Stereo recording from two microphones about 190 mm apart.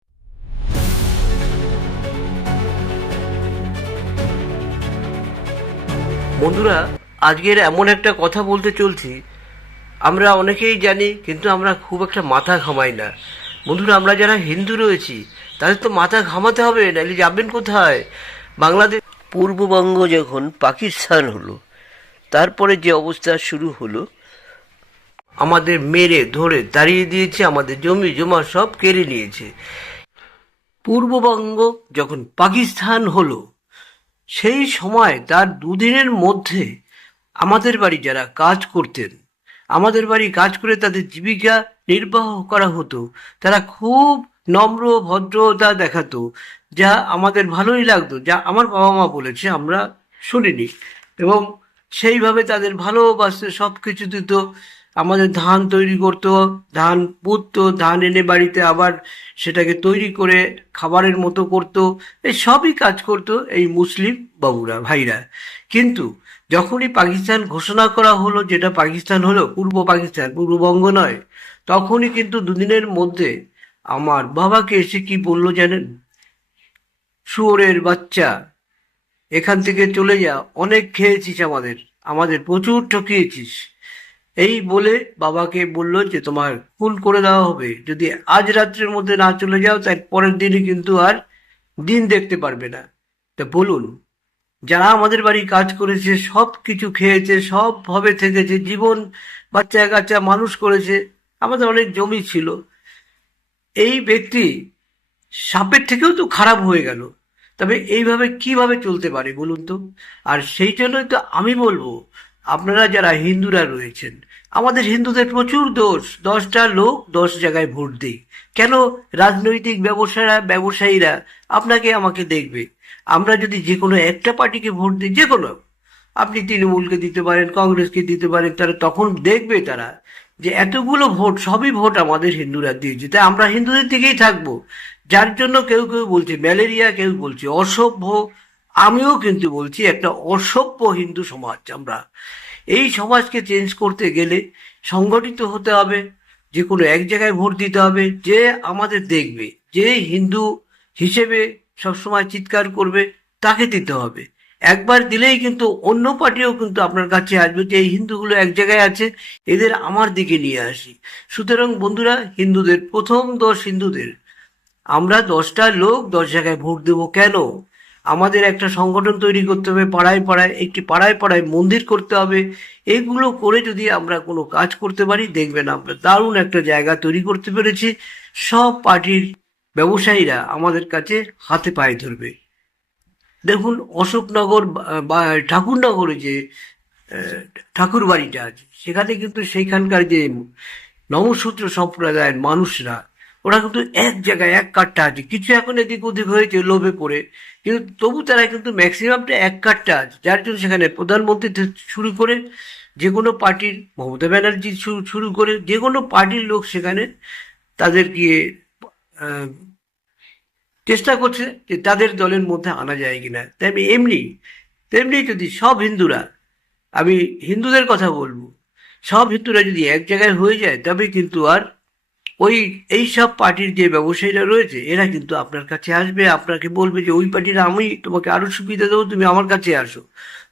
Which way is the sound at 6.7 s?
5° right (ahead or behind).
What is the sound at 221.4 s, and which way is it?
Speech, centre (ahead or behind).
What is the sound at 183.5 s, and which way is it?
A man's voice, centre (ahead or behind).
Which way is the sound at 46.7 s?
Centre (ahead or behind).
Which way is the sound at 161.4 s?
5° left (ahead or behind).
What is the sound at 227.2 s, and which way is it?
Speech, 20° left (ahead or behind).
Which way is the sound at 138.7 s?
10° left (ahead or behind).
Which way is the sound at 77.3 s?
Centre (ahead or behind).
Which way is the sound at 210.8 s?
10° left (ahead or behind).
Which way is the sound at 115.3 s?
Centre (ahead or behind).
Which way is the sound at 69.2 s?
5° left (ahead or behind).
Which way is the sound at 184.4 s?
Centre (ahead or behind).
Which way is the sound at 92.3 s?
5° left (ahead or behind).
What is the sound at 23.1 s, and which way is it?
A man's voice, centre (ahead or behind).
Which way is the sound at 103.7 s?
5° left (ahead or behind).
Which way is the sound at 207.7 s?
5° left (ahead or behind).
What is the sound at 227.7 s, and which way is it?
Speech, centre (ahead or behind).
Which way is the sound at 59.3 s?
Centre (ahead or behind).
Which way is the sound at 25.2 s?
5° right (ahead or behind).